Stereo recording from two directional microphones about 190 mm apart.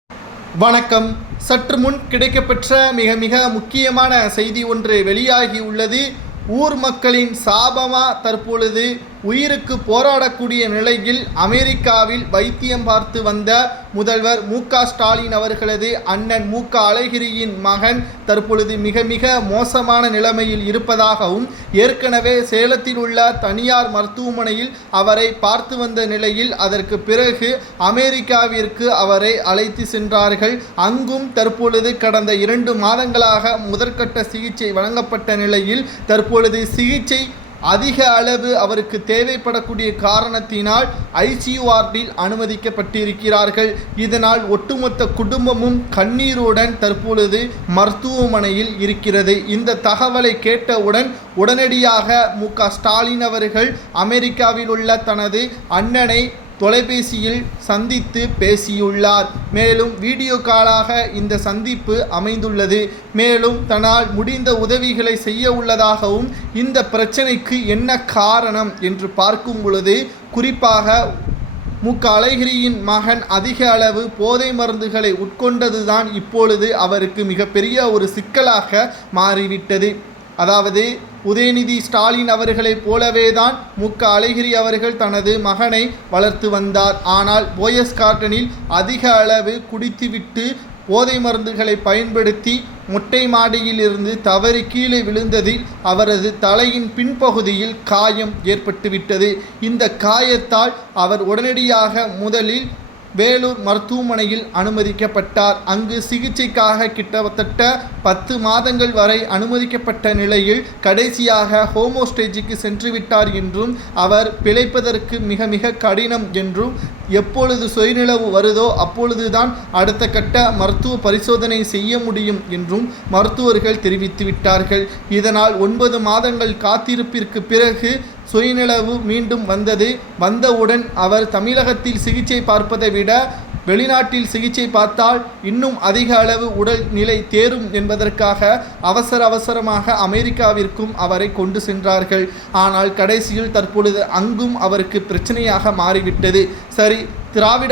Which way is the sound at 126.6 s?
25° right (ahead or behind).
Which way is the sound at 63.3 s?
20° right (ahead or behind).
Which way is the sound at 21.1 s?
25° right (ahead or behind).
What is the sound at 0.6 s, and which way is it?
A man's voice, 25° right (ahead or behind).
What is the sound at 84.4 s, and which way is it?
A man's voice, 25° right (ahead or behind).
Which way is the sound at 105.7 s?
25° right (ahead or behind).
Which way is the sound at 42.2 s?
25° right (ahead or behind).